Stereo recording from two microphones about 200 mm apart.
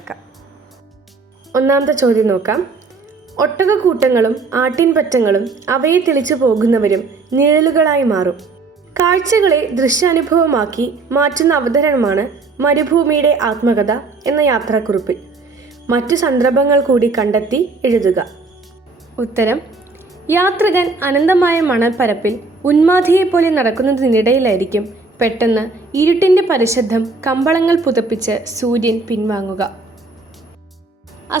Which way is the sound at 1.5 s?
15° right (ahead or behind).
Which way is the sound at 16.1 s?
15° right (ahead or behind).